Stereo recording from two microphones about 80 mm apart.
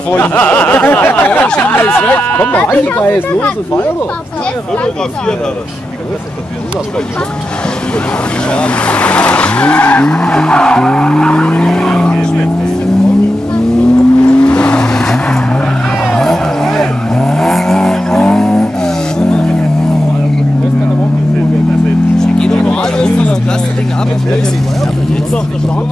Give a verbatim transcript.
Voll. Ja, stimmt, ist weg. Komm mal rein, die Geil ist los und feier doch. Fotografieren hat er. Geh doch mal das Ding ab.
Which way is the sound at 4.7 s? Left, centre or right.
Centre.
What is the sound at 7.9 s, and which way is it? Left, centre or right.
Speech, centre.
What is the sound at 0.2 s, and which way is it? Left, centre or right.
Speech, left.